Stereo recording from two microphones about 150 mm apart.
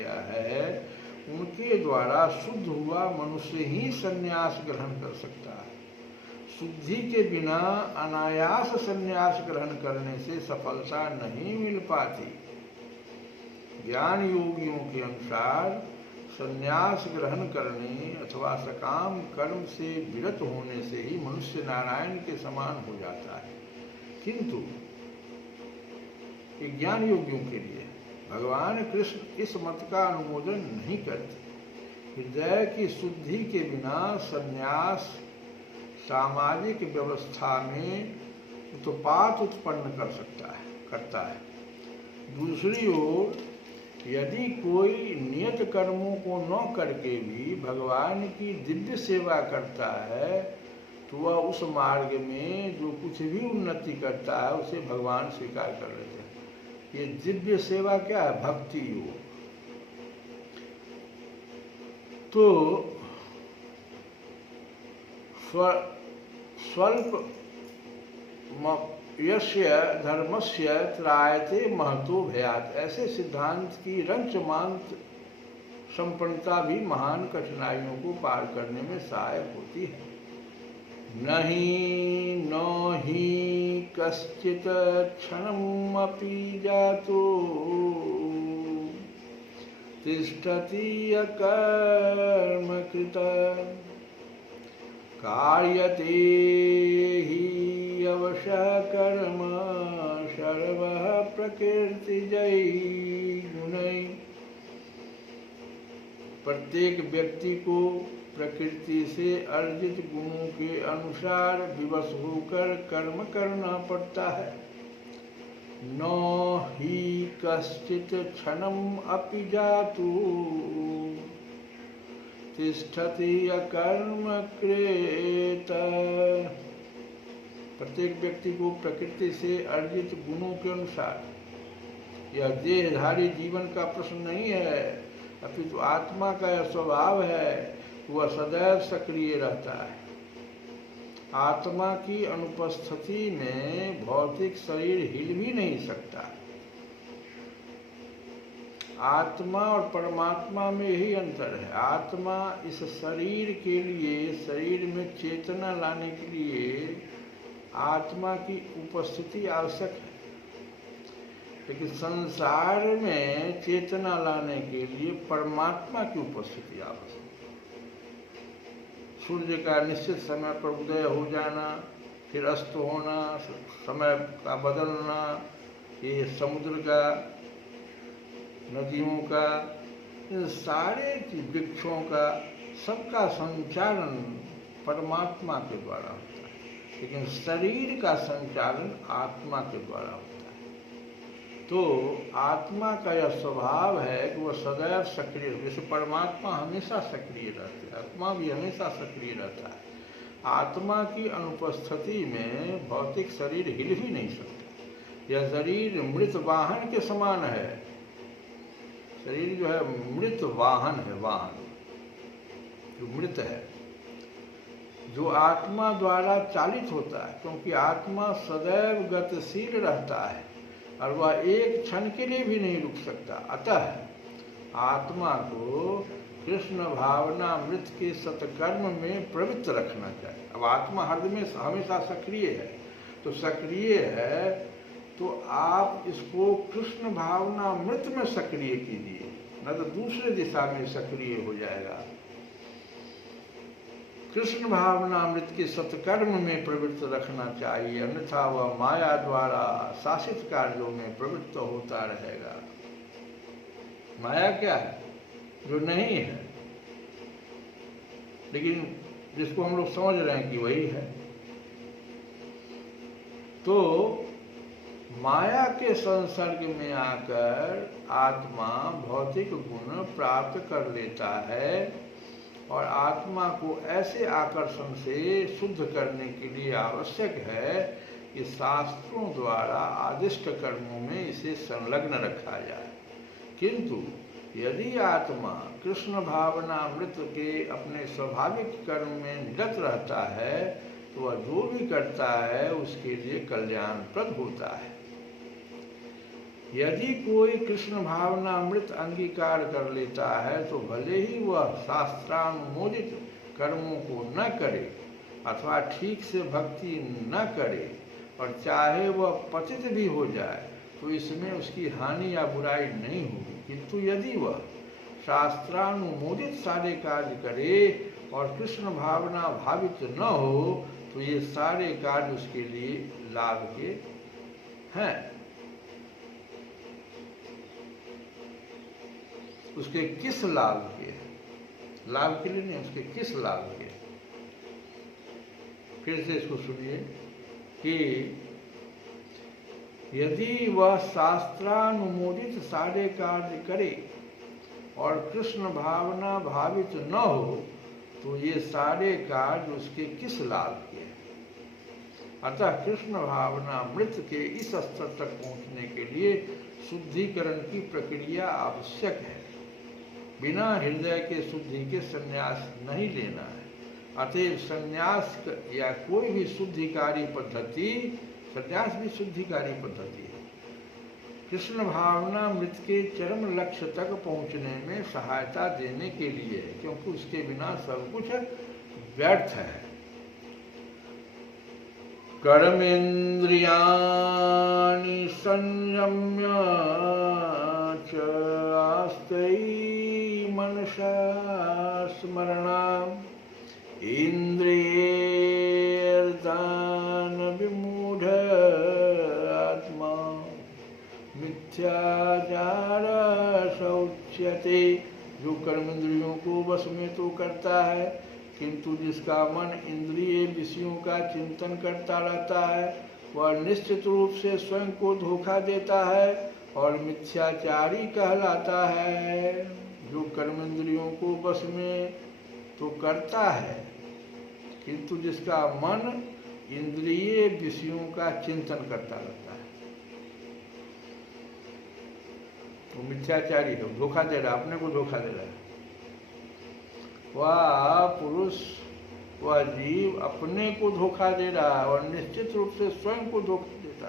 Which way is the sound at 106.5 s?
20° left (ahead or behind).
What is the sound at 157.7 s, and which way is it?
A man's voice, 25° left (ahead or behind).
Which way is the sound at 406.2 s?
25° left (ahead or behind).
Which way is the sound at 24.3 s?
25° left (ahead or behind).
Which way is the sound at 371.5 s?
25° left (ahead or behind).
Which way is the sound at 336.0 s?
25° left (ahead or behind).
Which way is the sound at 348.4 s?
20° left (ahead or behind).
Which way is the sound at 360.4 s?
20° left (ahead or behind).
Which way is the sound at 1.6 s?
20° left (ahead or behind).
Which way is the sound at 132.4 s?
25° left (ahead or behind).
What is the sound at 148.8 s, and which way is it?
A man's voice, 25° left (ahead or behind).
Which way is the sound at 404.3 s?
25° left (ahead or behind).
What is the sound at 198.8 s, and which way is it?
A man's voice, 25° left (ahead or behind).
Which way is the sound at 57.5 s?
20° left (ahead or behind).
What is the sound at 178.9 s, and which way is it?
Speech, 20° left (ahead or behind).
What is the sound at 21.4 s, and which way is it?
A man's voice, 20° left (ahead or behind).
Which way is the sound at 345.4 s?
20° left (ahead or behind).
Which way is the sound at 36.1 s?
20° left (ahead or behind).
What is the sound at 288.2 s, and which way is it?
A man's voice, 20° left (ahead or behind).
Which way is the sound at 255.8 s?
20° left (ahead or behind).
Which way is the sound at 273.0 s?
25° left (ahead or behind).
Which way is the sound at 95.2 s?
20° left (ahead or behind).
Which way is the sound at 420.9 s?
20° left (ahead or behind).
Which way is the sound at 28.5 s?
20° left (ahead or behind).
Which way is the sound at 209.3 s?
25° left (ahead or behind).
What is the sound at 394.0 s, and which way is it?
Mantra, 25° left (ahead or behind).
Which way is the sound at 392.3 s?
25° left (ahead or behind).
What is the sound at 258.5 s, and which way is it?
A man's voice, 20° left (ahead or behind).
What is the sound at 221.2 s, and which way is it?
A man's voice, 25° left (ahead or behind).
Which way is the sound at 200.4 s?
25° left (ahead or behind).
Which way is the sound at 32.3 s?
20° left (ahead or behind).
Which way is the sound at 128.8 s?
25° left (ahead or behind).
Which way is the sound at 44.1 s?
20° left (ahead or behind).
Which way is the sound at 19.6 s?
20° left (ahead or behind).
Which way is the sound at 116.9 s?
25° left (ahead or behind).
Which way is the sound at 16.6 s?
20° left (ahead or behind).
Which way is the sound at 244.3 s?
20° left (ahead or behind).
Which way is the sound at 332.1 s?
20° left (ahead or behind).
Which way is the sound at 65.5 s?
20° left (ahead or behind).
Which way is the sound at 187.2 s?
20° left (ahead or behind).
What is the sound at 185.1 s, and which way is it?
Speech, 20° left (ahead or behind).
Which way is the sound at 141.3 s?
20° left (ahead or behind).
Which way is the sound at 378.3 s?
10° left (ahead or behind).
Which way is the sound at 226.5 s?
25° left (ahead or behind).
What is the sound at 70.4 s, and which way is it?
Mantra, 20° left (ahead or behind).